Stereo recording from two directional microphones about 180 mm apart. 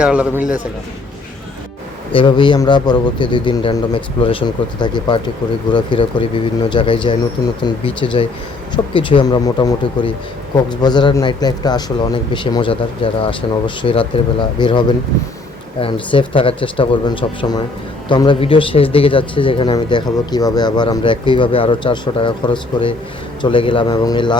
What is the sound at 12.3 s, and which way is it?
Speech, 25° left (ahead or behind).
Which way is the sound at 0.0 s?
5° right (ahead or behind).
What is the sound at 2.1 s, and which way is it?
A man's voice, 25° left (ahead or behind).